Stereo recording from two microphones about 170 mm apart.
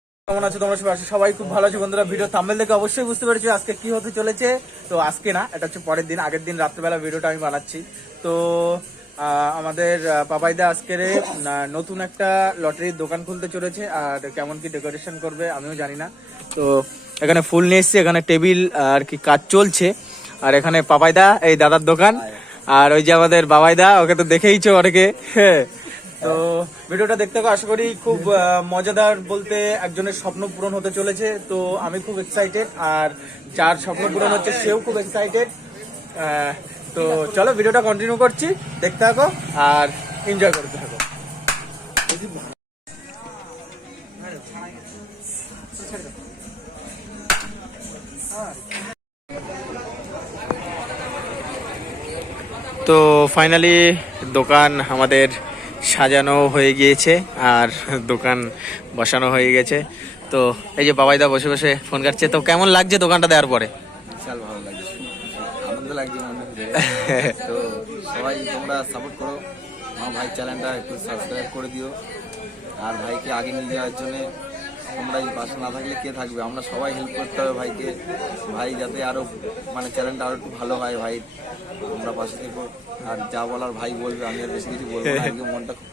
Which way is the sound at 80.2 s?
5° right (ahead or behind).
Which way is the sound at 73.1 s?
5° right (ahead or behind).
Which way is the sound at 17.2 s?
Centre (ahead or behind).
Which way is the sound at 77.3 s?
10° right (ahead or behind).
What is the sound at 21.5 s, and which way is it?
Speech, 5° left (ahead or behind).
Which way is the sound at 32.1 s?
20° right (ahead or behind).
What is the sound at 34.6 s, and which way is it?
Speech, 20° right (ahead or behind).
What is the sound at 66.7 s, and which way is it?
A man's voice, 5° left (ahead or behind).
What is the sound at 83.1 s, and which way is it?
A man's voice, centre (ahead or behind).